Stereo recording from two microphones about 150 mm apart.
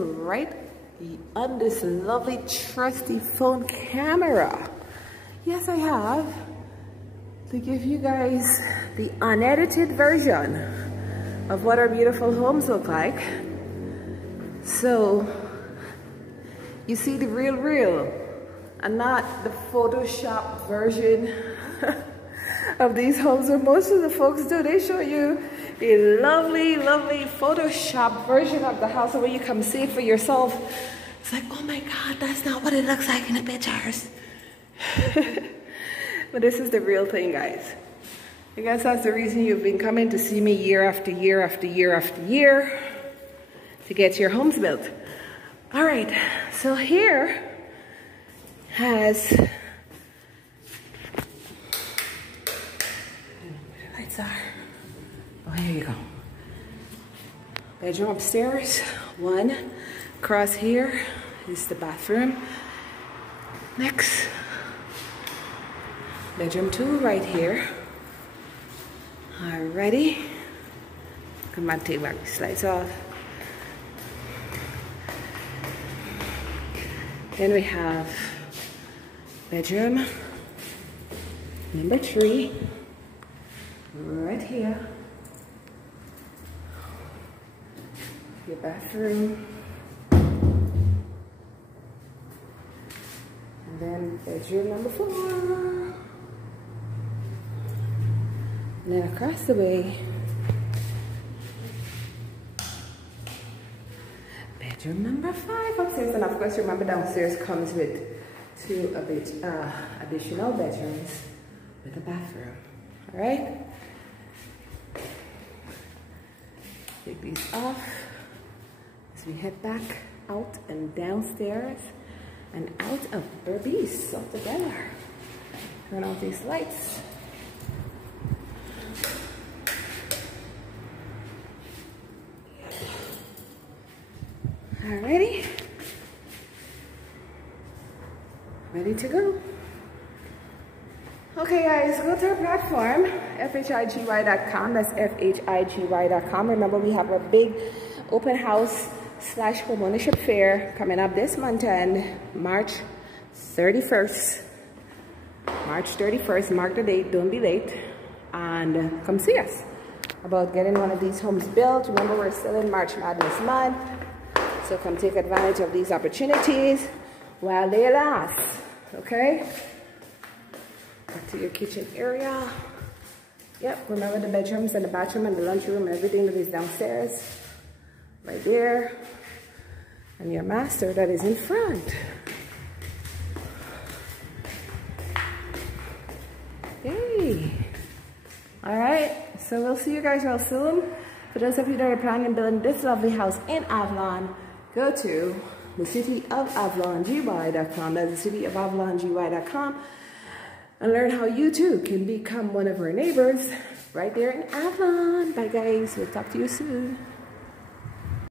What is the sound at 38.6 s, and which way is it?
A woman's voice, 10° right (ahead or behind).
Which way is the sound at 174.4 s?
5° right (ahead or behind).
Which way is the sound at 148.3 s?
15° right (ahead or behind).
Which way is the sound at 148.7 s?
Centre (ahead or behind).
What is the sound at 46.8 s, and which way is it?
A woman's voice, 30° right (ahead or behind).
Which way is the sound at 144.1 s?
Centre (ahead or behind).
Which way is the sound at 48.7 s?
25° right (ahead or behind).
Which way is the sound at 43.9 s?
5° right (ahead or behind).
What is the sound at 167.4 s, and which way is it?
A woman's voice, 10° left (ahead or behind).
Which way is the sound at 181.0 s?
15° right (ahead or behind).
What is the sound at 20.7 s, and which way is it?
Gasp, 10° right (ahead or behind).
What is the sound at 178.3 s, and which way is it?
Speech, 25° right (ahead or behind).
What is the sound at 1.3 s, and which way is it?
A woman's voice, centre (ahead or behind).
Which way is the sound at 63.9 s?
20° right (ahead or behind).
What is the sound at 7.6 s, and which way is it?
A woman's voice, centre (ahead or behind).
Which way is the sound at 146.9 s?
30° right (ahead or behind).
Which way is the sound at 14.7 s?
Centre (ahead or behind).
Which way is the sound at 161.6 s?
Centre (ahead or behind).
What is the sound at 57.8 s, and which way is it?
A woman's voice, 10° left (ahead or behind).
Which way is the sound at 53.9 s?
20° left (ahead or behind).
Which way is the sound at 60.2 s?
5° right (ahead or behind).